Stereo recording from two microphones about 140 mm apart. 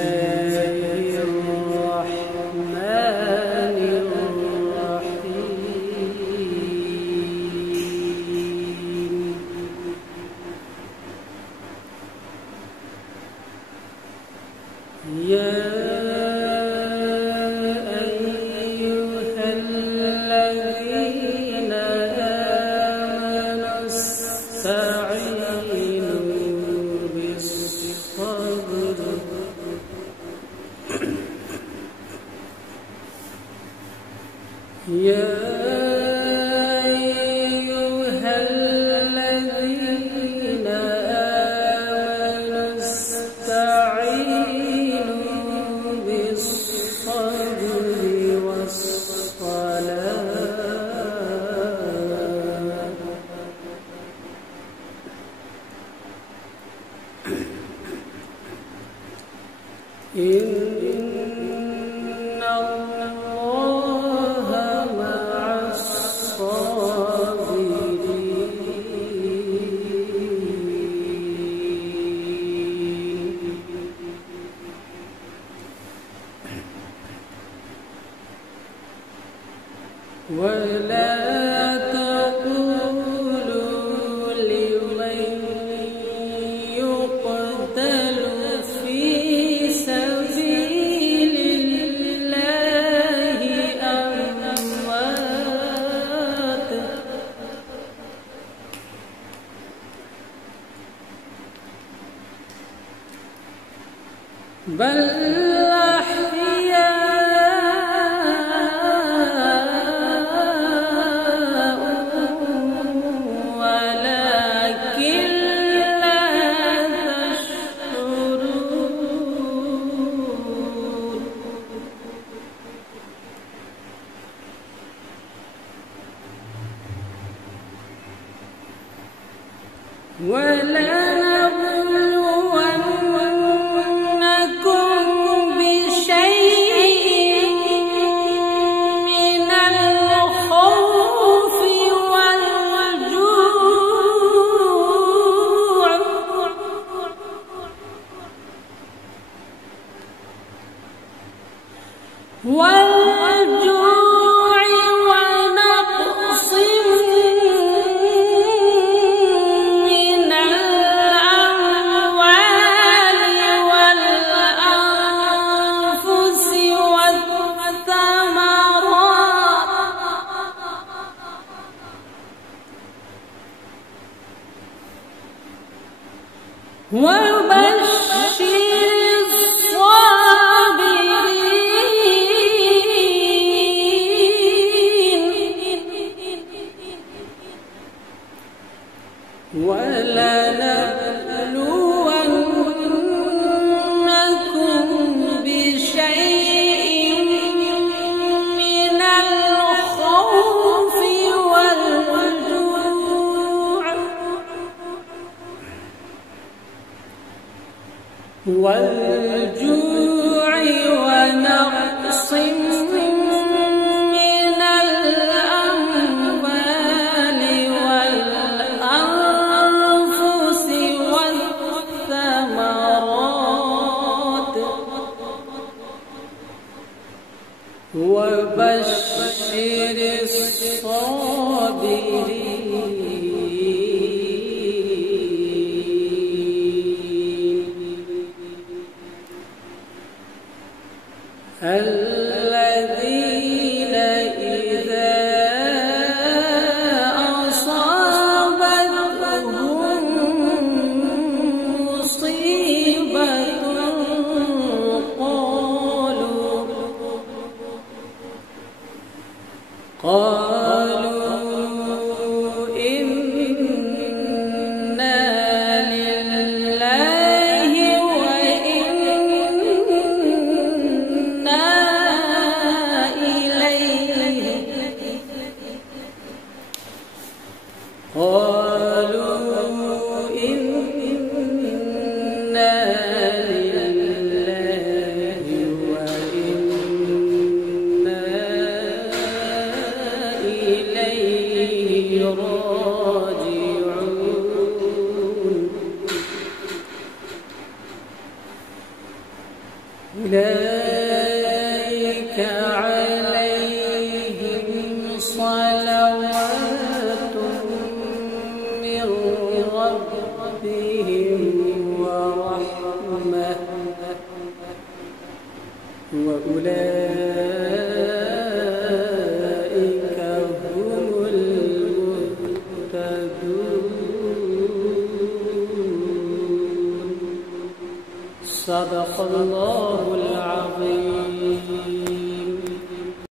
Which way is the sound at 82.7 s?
15° left (ahead or behind).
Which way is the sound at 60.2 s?
15° left (ahead or behind).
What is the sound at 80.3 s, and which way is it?
Mantra, 15° left (ahead or behind).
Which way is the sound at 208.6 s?
15° left (ahead or behind).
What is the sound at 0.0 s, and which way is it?
Chant, 15° left (ahead or behind).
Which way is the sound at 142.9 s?
15° left (ahead or behind).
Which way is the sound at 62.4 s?
15° left (ahead or behind).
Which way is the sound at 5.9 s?
15° left (ahead or behind).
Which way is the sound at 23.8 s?
15° left (ahead or behind).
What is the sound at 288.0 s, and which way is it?
Music, 10° left (ahead or behind).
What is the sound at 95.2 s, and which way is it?
Carnatic music, 15° left (ahead or behind).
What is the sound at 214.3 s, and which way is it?
Music, 15° left (ahead or behind).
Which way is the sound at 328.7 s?
10° left (ahead or behind).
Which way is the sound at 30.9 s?
15° left (ahead or behind).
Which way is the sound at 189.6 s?
15° left (ahead or behind).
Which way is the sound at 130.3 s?
15° left (ahead or behind).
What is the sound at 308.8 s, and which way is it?
Music, 15° left (ahead or behind).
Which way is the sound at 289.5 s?
15° left (ahead or behind).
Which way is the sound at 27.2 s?
15° left (ahead or behind).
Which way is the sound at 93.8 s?
15° left (ahead or behind).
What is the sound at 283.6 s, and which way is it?
Music, 15° left (ahead or behind).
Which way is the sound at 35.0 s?
15° left (ahead or behind).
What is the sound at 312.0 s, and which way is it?
Mantra, 15° left (ahead or behind).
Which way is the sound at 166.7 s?
10° left (ahead or behind).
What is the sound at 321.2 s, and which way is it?
Carnatic music, 15° left (ahead or behind).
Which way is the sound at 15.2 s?
15° left (ahead or behind).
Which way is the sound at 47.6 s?
15° left (ahead or behind).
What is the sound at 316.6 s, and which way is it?
Music, 15° left (ahead or behind).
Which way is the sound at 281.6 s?
15° left (ahead or behind).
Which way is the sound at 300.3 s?
15° left (ahead or behind).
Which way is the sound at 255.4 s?
15° left (ahead or behind).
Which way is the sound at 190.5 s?
15° left (ahead or behind).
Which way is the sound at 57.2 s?
15° left (ahead or behind).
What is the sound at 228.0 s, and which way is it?
Mantra, 15° left (ahead or behind).